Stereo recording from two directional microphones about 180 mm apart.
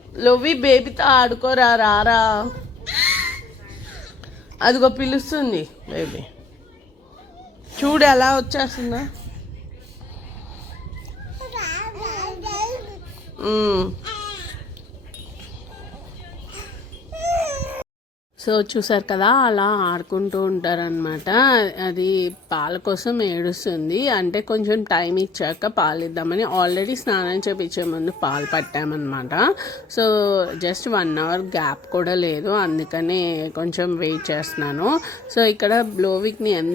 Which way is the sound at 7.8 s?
5° right (ahead or behind).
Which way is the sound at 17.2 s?
15° right (ahead or behind).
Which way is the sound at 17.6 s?
10° right (ahead or behind).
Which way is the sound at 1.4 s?
10° left (ahead or behind).